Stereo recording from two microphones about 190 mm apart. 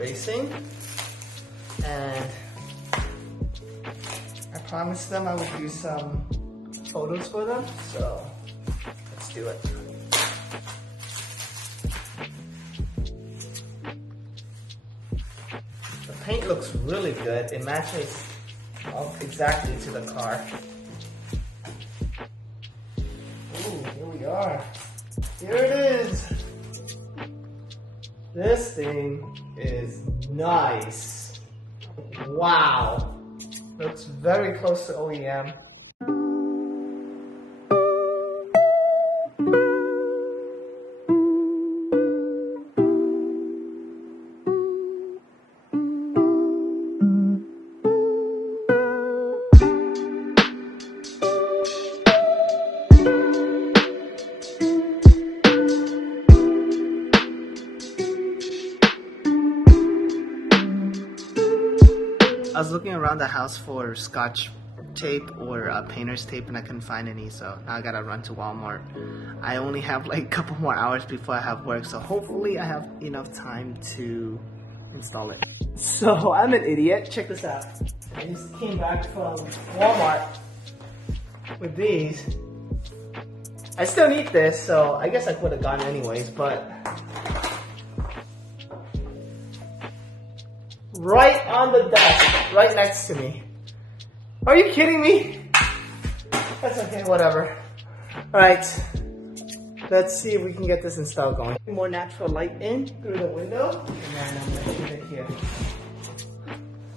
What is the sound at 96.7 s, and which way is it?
Speech, centre (ahead or behind).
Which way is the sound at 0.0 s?
Centre (ahead or behind).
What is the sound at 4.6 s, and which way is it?
Speech, centre (ahead or behind).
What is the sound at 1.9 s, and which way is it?
Speech, centre (ahead or behind).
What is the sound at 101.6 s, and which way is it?
Speech, centre (ahead or behind).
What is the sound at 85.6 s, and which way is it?
Speech, centre (ahead or behind).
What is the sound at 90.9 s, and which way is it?
A woman's voice, centre (ahead or behind).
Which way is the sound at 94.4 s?
10° left (ahead or behind).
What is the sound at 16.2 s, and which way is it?
A man's voice, centre (ahead or behind).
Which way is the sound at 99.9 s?
15° left (ahead or behind).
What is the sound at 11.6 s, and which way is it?
Music, centre (ahead or behind).